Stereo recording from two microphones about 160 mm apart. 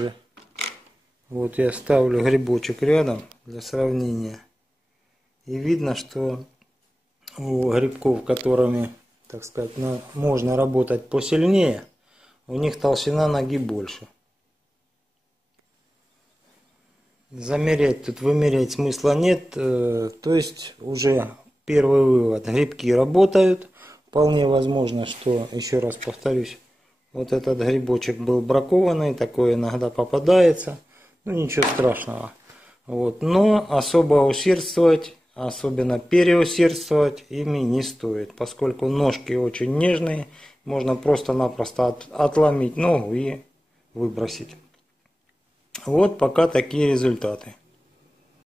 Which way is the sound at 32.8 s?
5° right (ahead or behind).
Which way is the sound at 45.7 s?
5° left (ahead or behind).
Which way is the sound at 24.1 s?
25° right (ahead or behind).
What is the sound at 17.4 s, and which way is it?
Speech, 5° right (ahead or behind).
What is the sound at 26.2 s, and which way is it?
Speech, centre (ahead or behind).